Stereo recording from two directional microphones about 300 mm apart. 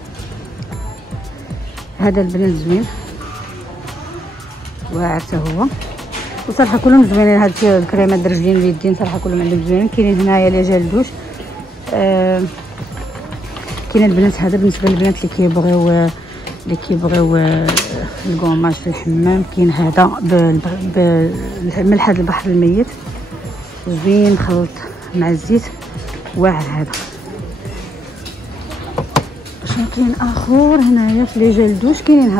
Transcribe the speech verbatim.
هذا البنات زوين واعر حتى هو، وصراحه كلهم زوينين. هاد الكريمات الرجلين واليدين صراحه كلهم عندهم زوينين. كاينين هنايا اللي جالدوش. آه كاين البنات هذا بالنسبه للبنات اللي كيبغيو اللي كيبغيو الكوماج في الحمام. كاين هذا بملح البحر الميت زوين مخلط مع الزيت واعر. هذا شنو كاين اخر هنايا في لي جلدوش كاينين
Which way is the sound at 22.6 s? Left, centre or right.
Left.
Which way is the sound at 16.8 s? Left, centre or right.
Centre.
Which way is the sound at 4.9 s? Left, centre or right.
Centre.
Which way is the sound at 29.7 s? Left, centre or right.
Centre.